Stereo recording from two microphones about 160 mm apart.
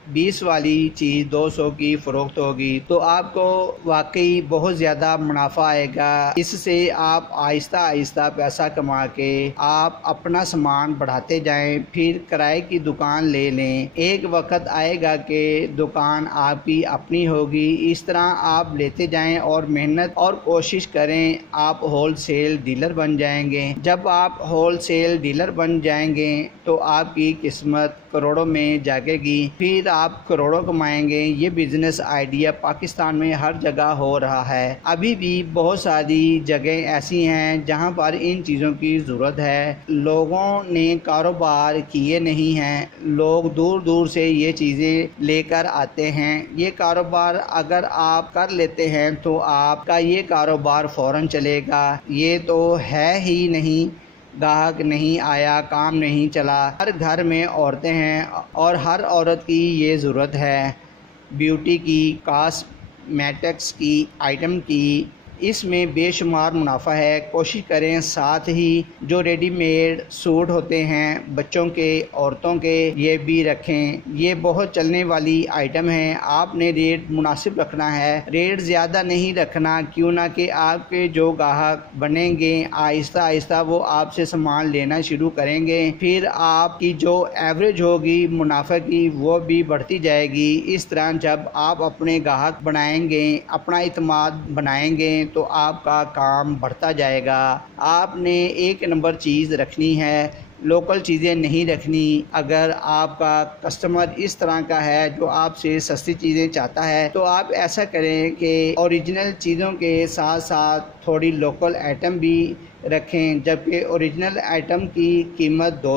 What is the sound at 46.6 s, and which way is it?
Speech, 65° left (ahead or behind).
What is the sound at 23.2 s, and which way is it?
Speech, 65° left (ahead or behind).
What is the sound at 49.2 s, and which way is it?
Speech, 60° left (ahead or behind).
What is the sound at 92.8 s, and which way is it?
Speech, 70° left (ahead or behind).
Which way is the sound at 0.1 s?
60° left (ahead or behind).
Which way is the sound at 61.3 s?
55° left (ahead or behind).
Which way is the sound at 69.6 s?
65° left (ahead or behind).